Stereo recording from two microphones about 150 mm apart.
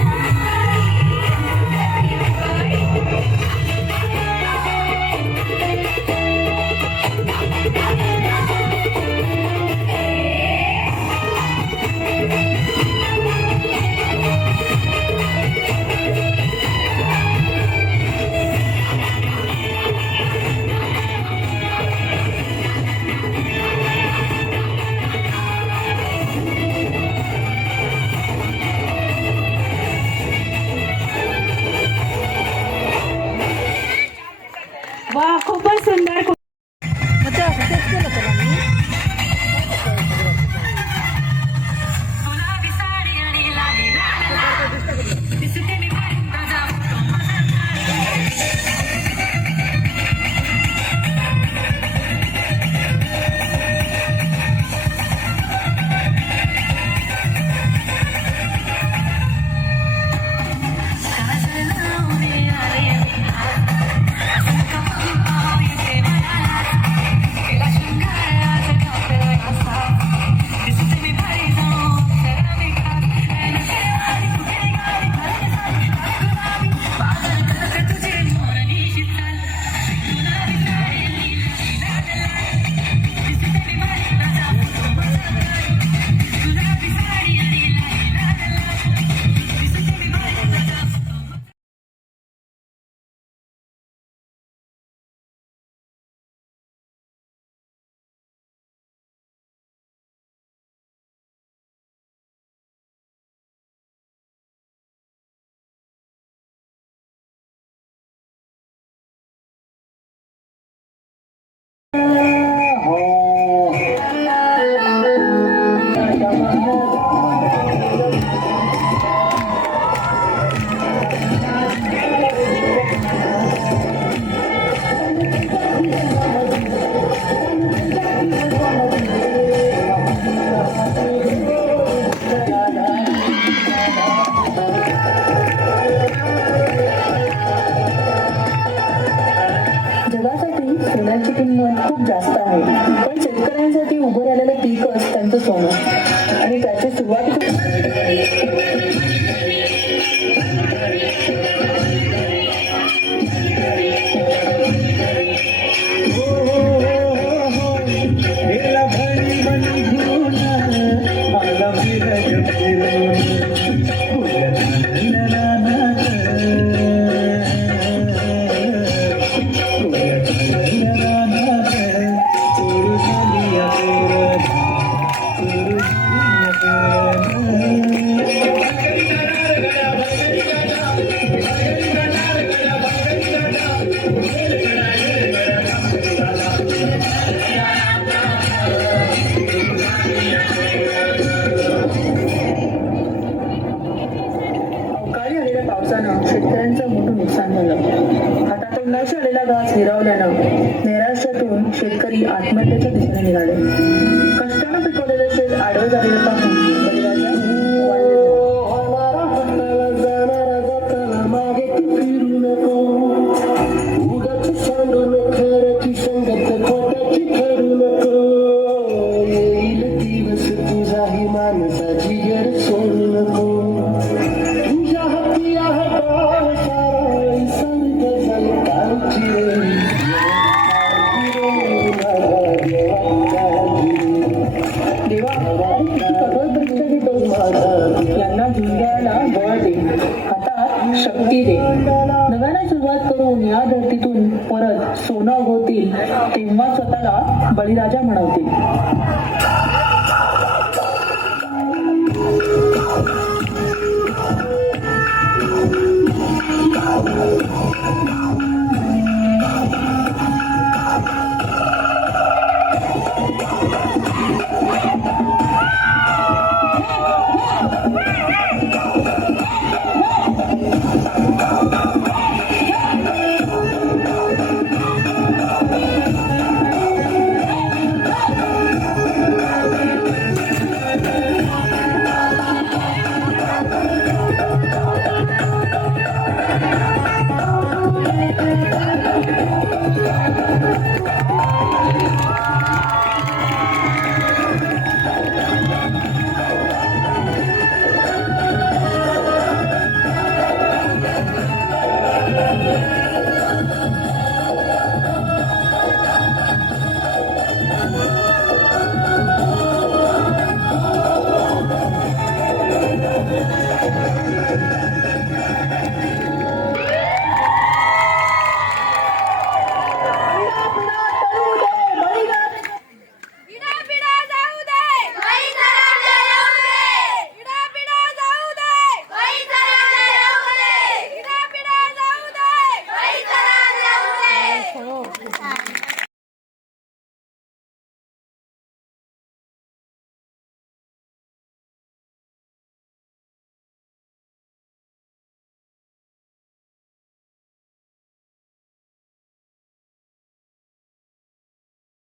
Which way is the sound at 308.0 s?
40° left (ahead or behind).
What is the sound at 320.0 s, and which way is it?
Crowd, 30° left (ahead or behind).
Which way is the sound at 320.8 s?
25° left (ahead or behind).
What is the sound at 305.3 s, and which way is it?
Music, 35° left (ahead or behind).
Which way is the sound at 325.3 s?
20° right (ahead or behind).